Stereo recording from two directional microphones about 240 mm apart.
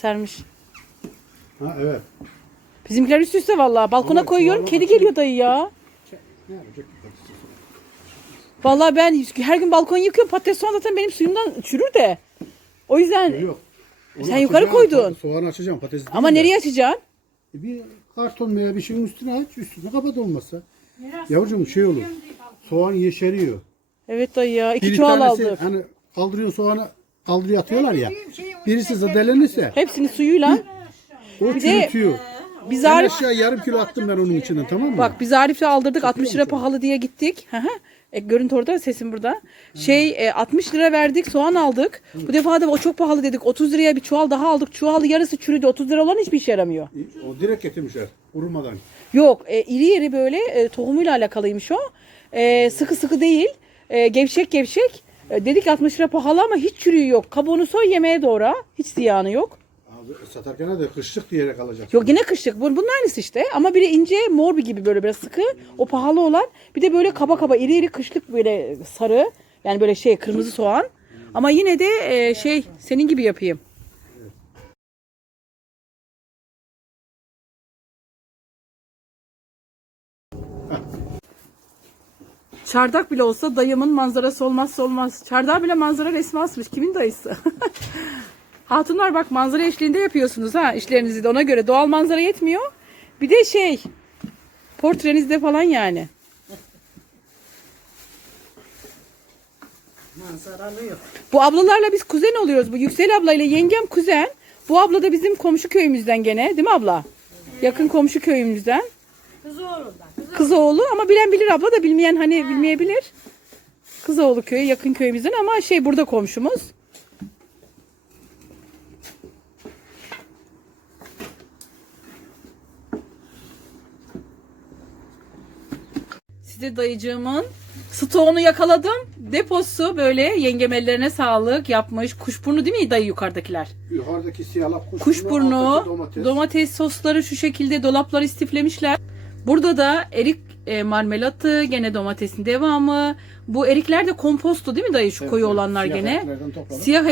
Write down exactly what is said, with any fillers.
Sermiş. Ha evet. Bizimkiler üst üste vallahi. Balkona ama koyuyorum. Kedi geliyor dayı ya. Vallahi ben her gün balkon yıkıyorum. Patates soğan zaten benim suyumdan çürür de. O yüzden. Yok. Onu sen yukarı koydun. Soğanı açacağım, patates. Ama nereye açacaksın? E bir karton veya bir şeyin üstüne aç, üstüne kapat olmazsa. Yavrucuğum şey olur. Soğan yeşeriyor. Evet dayı ya. İki bir çuval tanesi, aldık. Hani kaldırıyor soğanı, kaldırıyor atıyorlar ya. Birisi zedelenirse. Hepsini suyuyla. O çürütüyor. Biz Arif aşağı yarım kilo attım ben onun içine, tamam mı? Bak biz Arif'le aldırdık, altmış lira pahalı diye gittik. E, görüntü orada, sesim burada. Şey e, altmış lira verdik, soğan aldık. Hı. Bu defa da o çok pahalı dedik. otuz liraya bir çuval daha aldık. Çuvalı yarısı çürüdü. otuz lira olan hiçbir işe yaramıyor. O direkt getirmişler kurumadan. Yok, e, iri iri böyle e, tohumuyla alakalıymış o. E, sıkı sıkı değil. E, gevşek gevşek. E, dedik altmış lira pahalı ama hiç çürüğü yok. Kabuğunu soy, yemeğe doğra. Hiç ziyanı yok. Satarken de kışlık diyerek alacak. Yok yine kışlık. Bunun aynısı işte. Ama biri ince mor bir gibi böyle biraz sıkı. O pahalı olan. Bir de böyle kaba kaba iri iri kışlık böyle sarı. Yani böyle şey kırmızı soğan. Ama yine de e, şey senin gibi yapayım. Çardak bile olsa dayımın manzarası olmazsa olmaz. Çardağa bile manzara resmi asmış. Kimin dayısı? Hatunlar bak manzara eşliğinde yapıyorsunuz ha işlerinizi de, ona göre doğal manzara yetmiyor. Bir de şey portrenizde falan yani. Manzaralı yok. Bu ablalarla biz kuzen oluyoruz. Bu Yüksel ablayla yengem kuzen. Bu abla da bizim komşu köyümüzden gene, değil mi abla? Evet. Yakın komşu köyümüzden. Kızıoğlu'ndan. Kızıoğlu. Kızıoğlu ama bilen bilir abla da, bilmeyen hani ha. bilmeyebilir. Kızıoğlu köyü yakın köyümüzden ama şey burada komşumuz. Size dayıcığımın stoğunu yakaladım. Deposu böyle, yengem ellerine sağlık yapmış. Kuşburnu değil mi dayı yukarıdakiler? Yukarıdaki siyahlar kuşburnu. Kuşburnu, domates. domates sosları şu şekilde dolapları istiflemişler. Burada da erik e, marmelatı, gene domatesin devamı. Bu erikler de kompostu değil mi dayı, şu evet, koyu olanlar gene. Siyah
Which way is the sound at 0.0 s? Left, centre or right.
Centre.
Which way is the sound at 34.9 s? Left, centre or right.
Centre.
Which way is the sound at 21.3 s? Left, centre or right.
Left.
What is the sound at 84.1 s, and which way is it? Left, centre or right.
Speech, centre.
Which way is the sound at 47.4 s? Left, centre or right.
Left.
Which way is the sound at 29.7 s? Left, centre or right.
Centre.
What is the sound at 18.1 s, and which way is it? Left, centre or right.
Speech, left.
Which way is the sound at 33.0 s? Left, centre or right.
Left.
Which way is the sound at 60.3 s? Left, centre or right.
Left.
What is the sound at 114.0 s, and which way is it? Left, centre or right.
A woman's voice, centre.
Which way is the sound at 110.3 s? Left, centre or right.
Centre.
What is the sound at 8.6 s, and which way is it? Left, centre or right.
Speech, centre.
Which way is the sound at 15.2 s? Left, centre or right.
Left.